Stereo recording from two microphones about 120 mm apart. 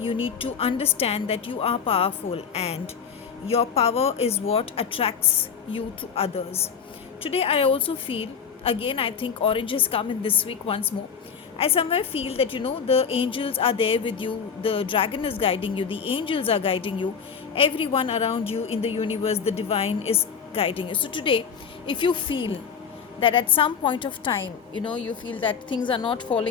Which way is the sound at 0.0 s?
50° left (ahead or behind).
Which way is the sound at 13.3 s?
50° left (ahead or behind).